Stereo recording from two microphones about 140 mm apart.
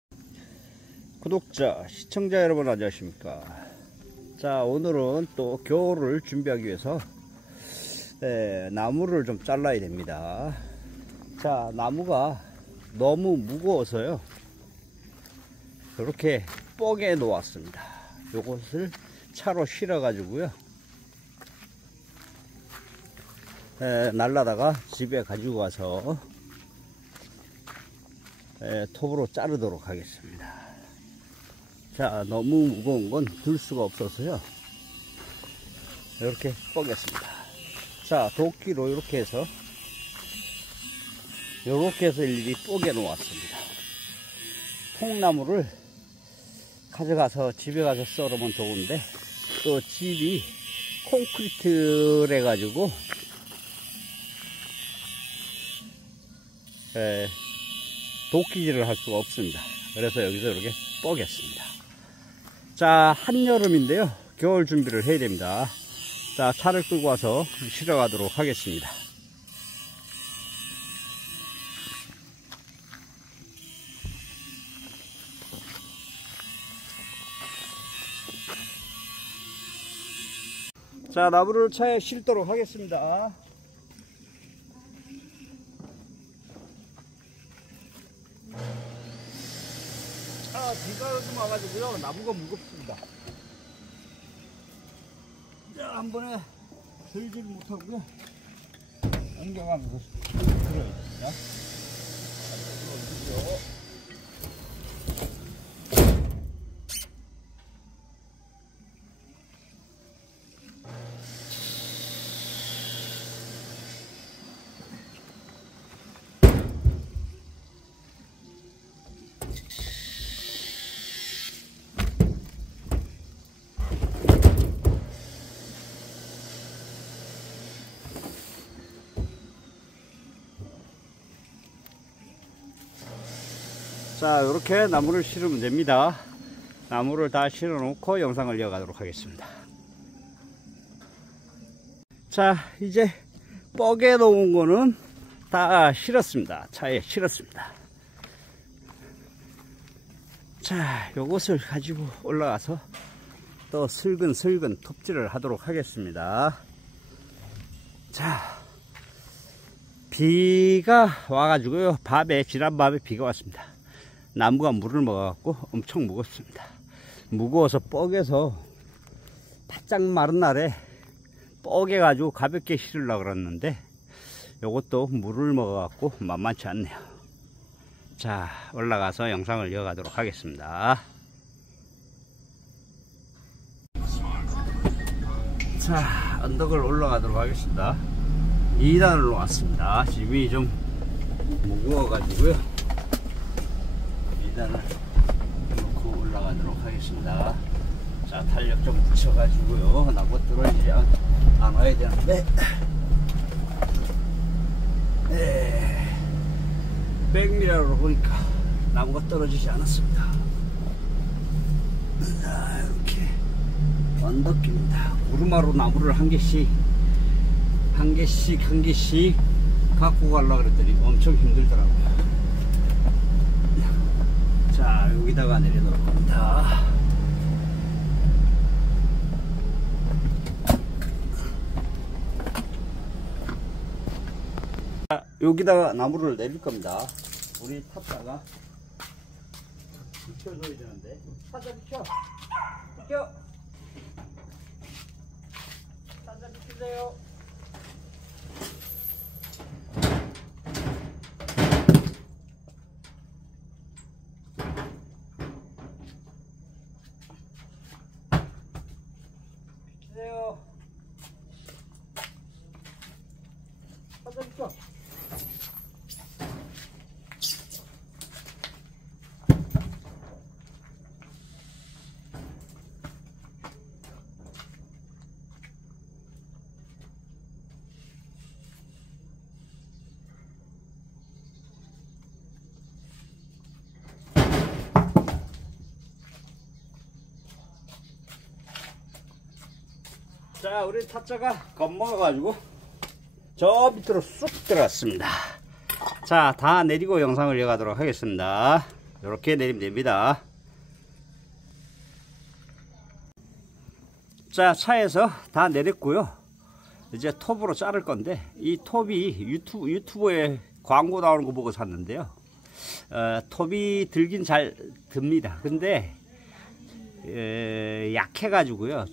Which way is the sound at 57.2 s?
35° right (ahead or behind).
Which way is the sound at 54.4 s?
70° right (ahead or behind).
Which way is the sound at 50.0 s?
45° right (ahead or behind).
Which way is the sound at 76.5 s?
25° left (ahead or behind).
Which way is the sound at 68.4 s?
Centre (ahead or behind).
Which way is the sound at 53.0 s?
10° right (ahead or behind).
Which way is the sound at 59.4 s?
45° right (ahead or behind).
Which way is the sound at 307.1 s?
Centre (ahead or behind).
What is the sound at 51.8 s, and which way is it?
Speech, 35° right (ahead or behind).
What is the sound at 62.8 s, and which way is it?
Speech, 10° right (ahead or behind).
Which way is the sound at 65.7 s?
35° right (ahead or behind).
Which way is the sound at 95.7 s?
25° right (ahead or behind).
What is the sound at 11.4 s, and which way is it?
Speech, 25° right (ahead or behind).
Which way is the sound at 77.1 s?
5° left (ahead or behind).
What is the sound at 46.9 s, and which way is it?
Speech, 20° right (ahead or behind).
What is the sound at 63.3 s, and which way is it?
Speech, 30° right (ahead or behind).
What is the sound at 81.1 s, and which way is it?
Speech, 15° left (ahead or behind).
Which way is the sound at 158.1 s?
20° right (ahead or behind).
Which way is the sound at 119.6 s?
5° left (ahead or behind).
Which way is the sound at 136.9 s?
5° left (ahead or behind).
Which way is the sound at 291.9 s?
20° right (ahead or behind).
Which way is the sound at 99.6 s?
65° right (ahead or behind).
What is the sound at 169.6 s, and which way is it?
Speech, 30° left (ahead or behind).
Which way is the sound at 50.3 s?
60° right (ahead or behind).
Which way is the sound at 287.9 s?
15° left (ahead or behind).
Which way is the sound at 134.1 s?
25° left (ahead or behind).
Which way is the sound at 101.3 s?
Centre (ahead or behind).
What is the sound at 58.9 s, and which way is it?
Speech, 40° right (ahead or behind).